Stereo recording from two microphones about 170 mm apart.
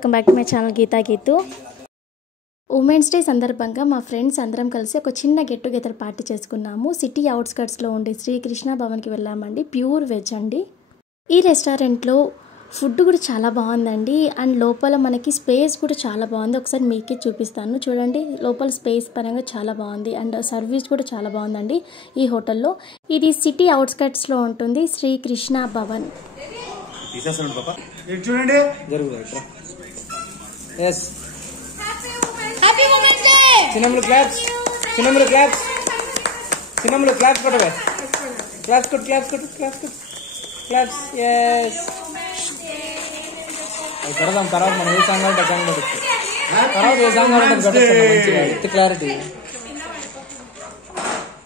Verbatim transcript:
Welcome back to my channel Gita Geethu. Women's day సందర్భంగా మా friends అందరం కలిసి ఒక చిన్న గెట్ టుగెదర్ పార్టీ చేసుకున్నాము. సిటీ అవుట్స్కట్స్లో ఉండే శ్రీకృష్ణ భవన్కి వెళ్ళామండి. ప్యూర్ వెజ్ అండి. ఈ రెస్టారెంట్లో ఫుడ్ కూడా చాలా బాగుందండి. అండ్ లోపల మనకి స్పేస్ కూడా చాలా బాగుంది. ఒకసారి మీకే చూపిస్తాను చూడండి. లోపల స్పేస్ పరంగా చాలా బాగుంది. అండ్ సర్వీస్ కూడా చాలా బాగుందండి ఈ హోటల్లో. ఇది సిటీ అవుట్స్కట్స్లో ఉంటుంది శ్రీకృష్ణ భవన్. చూడండి Yes. Happy Women's Day. Happy Women's Day. Cinnamon claps. Cinnamon claps. Cinnamon claps kottu. Claps kottu, claps kottu, claps kottu. Claps. Yes. Ay taradam tarava mana ee song ante song koduttu. Tarava ee song ante koduttu manchiga with clarity.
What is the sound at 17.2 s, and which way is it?
A woman's voice, 35° left (ahead or behind).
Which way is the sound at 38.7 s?
50° left (ahead or behind).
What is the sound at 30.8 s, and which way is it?
A woman's voice, 40° left (ahead or behind).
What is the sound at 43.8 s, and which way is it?
Music, 35° left (ahead or behind).